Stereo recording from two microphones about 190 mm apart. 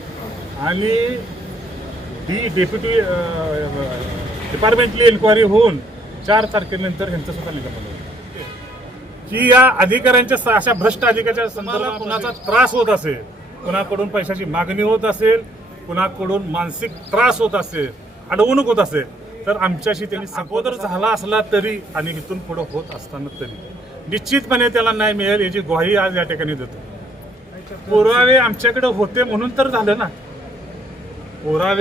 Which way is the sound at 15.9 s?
5° right (ahead or behind).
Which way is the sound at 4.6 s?
30° right (ahead or behind).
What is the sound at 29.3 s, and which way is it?
A man's voice, 5° right (ahead or behind).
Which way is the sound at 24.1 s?
5° right (ahead or behind).